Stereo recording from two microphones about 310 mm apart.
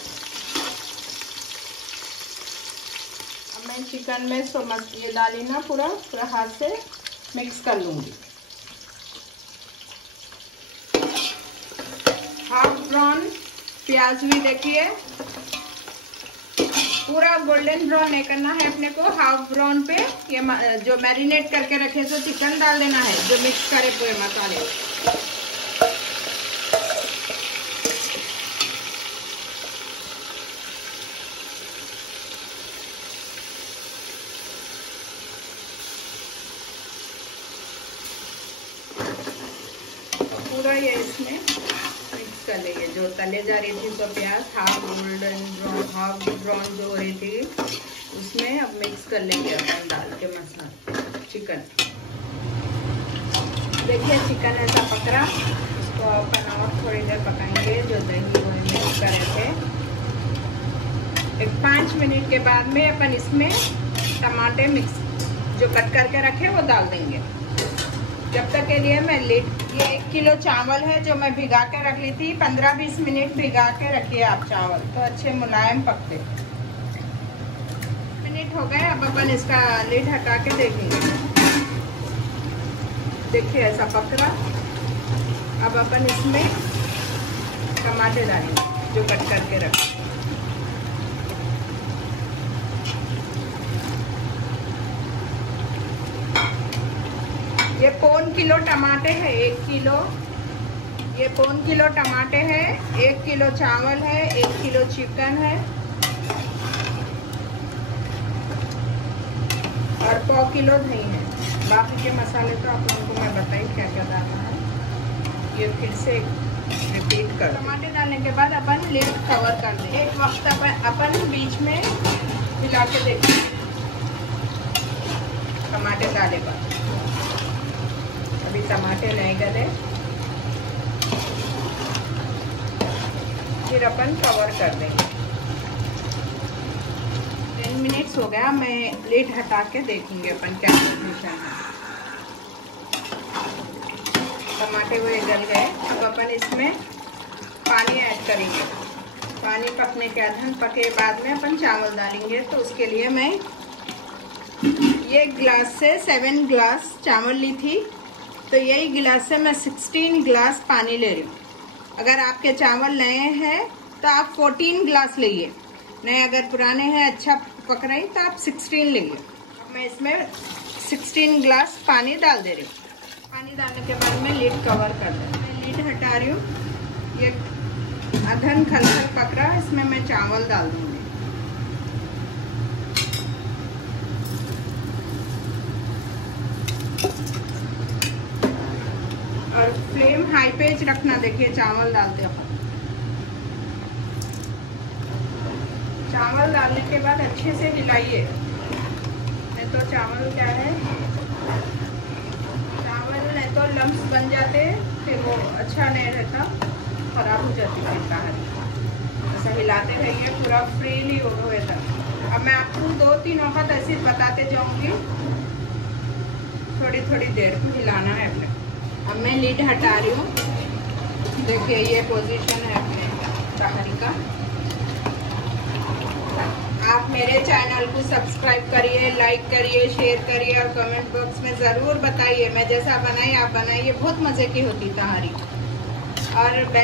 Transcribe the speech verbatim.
अब मैं चिकन में सो मस ये डाली ना पूरा पूरा हाथ से मिक्स कर लूँगी। हाफ ब्राउन प्याज भी देखिए, पूरा गोल्डन ब्राउन नहीं करना है अपने को, हाफ ब्राउन पे ये जो मैरिनेट करके रखे तो चिकन डाल देना है, जो मिक्स करे पूरे मसाले। पूरा ये इसमें मिक्स कर देंगे। जो तले जा रही थी तो प्याज half golden brown half brown जो हो रही थी उसमें अब मिक्स कर लेंगे अपन डाल के मसाला चिकन। देखिए चिकन ऐसा पकड़ा, इसको अपन और थोड़ी देर पकाएंगे। जो दही वो मिक्स करे थे, एक पाँच मिनट के बाद में अपन इसमें टमाटर मिक्स जो कट करके रखे वो डाल देंगे। जब तक के लिए मैं लिड, ये एक किलो चावल है जो मैं भिगा के रख ली थी, पंद्रह बीस मिनट भिगा के रखिए आप चावल, तो अच्छे मुलायम पकते। मिनट हो गए, अब अपन इसका लिड हटा के देखेंगे। देखिए ऐसा पक रहा। अब अपन इसमें टमाटर डालेंगे जो कट करके रखें। ये पौन किलो टमाटर है, एक किलो ये पौन किलो टमाटर है, एक किलो चावल है, एक किलो चिकन है और पौ किलो दही है। बाकी के मसाले तो आप लोगों को मैं बताई क्या क्या डालना है। ये फिर से रिपीट कर, टमाटर डालने के बाद अपन लिड कवर कर दें। एक वक्त अपन अपन बीच में हिला के देखें टमाटर डाले बाद। अभी टमाटर नहीं गले, फिर अपन कवर कर देंगे। टेन मिनट्स हो गया, मैं लिड हटा के देखूंगी अपन क्या कंडीशन है। टमाटर वो गल गए। अब अपन इसमें पानी ऐड करेंगे। पानी पकने के आधन पके बाद में अपन चावल डालेंगे। तो उसके लिए मैं ये ग्लास से सेवन ग्लास चावल ली थी, तो यही गिलास से मैं सोलह ग्लास पानी ले रही हूँ। अगर आपके चावल नए हैं तो आप चौदह ग्लास लीजिए, नए अगर पुराने हैं अच्छा पक रही तो आप सोलह लीजिए। अब मैं इसमें सोलह ग्लास पानी डाल दे रही हूँ। पानी डालने के बाद मैं लिड कवर कर दूँ। मैं लिड हटा रही हूँ। ये अधन खलखल पक रहा, इसमें मैं चावल डाल दूँगी। और फ्लेम हाई पेज रखना। देखिए चावल डालते हैं। चावल डालने के बाद अच्छे से हिलाइए, नहीं तो चावल क्या है, चावल नहीं तो लम्स बन जाते, फिर वो अच्छा नहीं रहता, खराब हो जाती है कहानी। ऐसा हिलाते रहिए पूरा फ्रीली हो गया। अब मैं आपको दो तीन वक्त ऐसे बताते जाऊंगी, थोड़ी थोड़ी देर को हिलाना है अपने। अब मैं लिड हटा रही हूँ। देखिए ये पोजीशन है अपने कहानी का। आप मेरे चैनल को सब्सक्राइब करिए, लाइक करिए, शेयर करिए और कमेंट बॉक्स में ज़रूर बताइए। मैं जैसा बनाई आप बनाइए, बहुत मज़े की होती तहारी। और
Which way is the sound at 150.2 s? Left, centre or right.
Left.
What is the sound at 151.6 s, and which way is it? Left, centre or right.
A woman's voice, left.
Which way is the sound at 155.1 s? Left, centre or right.
Left.